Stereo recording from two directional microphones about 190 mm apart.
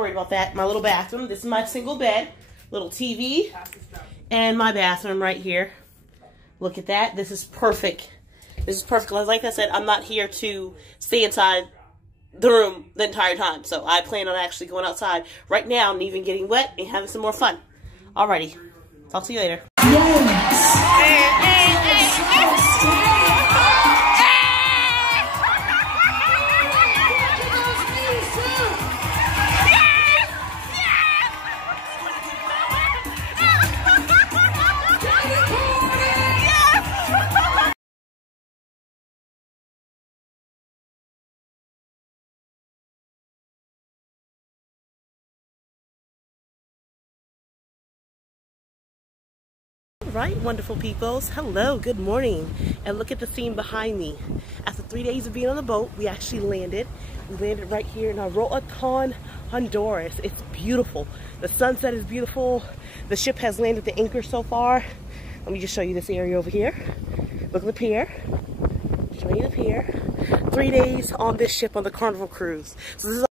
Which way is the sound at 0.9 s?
10° left (ahead or behind).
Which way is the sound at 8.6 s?
30° right (ahead or behind).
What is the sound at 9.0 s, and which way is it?
Speech, 10° right (ahead or behind).